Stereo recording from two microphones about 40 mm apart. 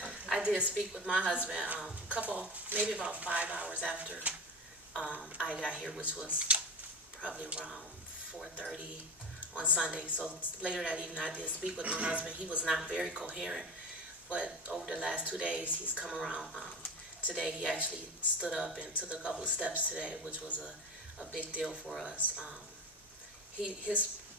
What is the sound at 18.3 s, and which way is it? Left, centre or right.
Speech, right.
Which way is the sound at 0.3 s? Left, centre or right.
Right.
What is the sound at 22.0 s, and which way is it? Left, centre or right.
Speech, right.